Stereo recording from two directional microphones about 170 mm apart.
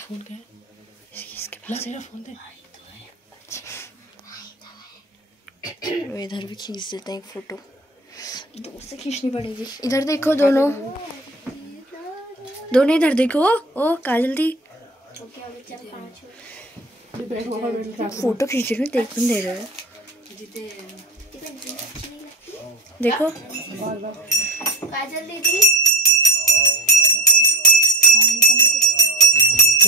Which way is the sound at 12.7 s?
5° left (ahead or behind).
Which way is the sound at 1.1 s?
10° left (ahead or behind).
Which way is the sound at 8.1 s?
20° left (ahead or behind).